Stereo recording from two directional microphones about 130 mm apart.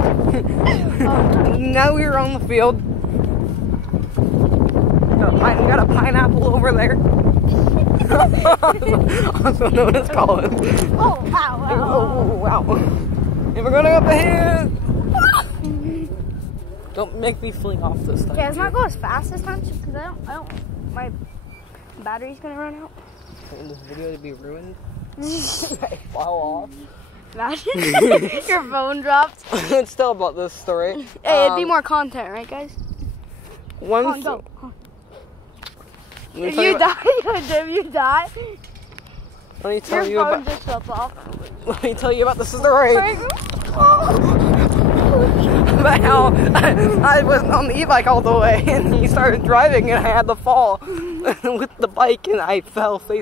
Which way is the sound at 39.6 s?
20° left (ahead or behind).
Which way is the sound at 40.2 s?
20° right (ahead or behind).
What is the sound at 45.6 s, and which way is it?
Speech, 10° left (ahead or behind).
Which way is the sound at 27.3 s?
5° right (ahead or behind).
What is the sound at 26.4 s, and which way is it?
Speech, 55° left (ahead or behind).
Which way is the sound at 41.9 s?
35° left (ahead or behind).